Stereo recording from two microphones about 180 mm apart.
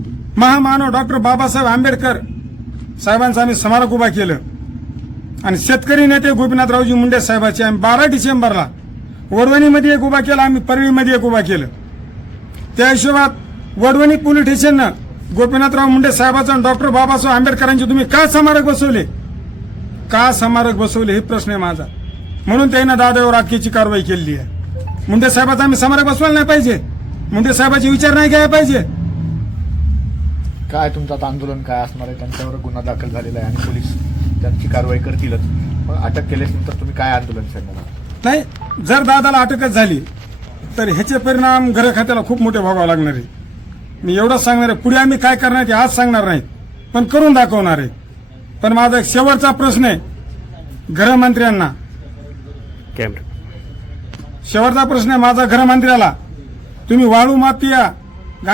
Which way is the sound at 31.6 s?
10° left (ahead or behind).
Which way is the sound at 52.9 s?
15° right (ahead or behind).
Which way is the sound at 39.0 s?
10° right (ahead or behind).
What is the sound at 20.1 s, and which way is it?
A man's voice, 5° right (ahead or behind).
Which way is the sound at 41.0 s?
15° right (ahead or behind).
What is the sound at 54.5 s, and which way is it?
A man's voice, 5° right (ahead or behind).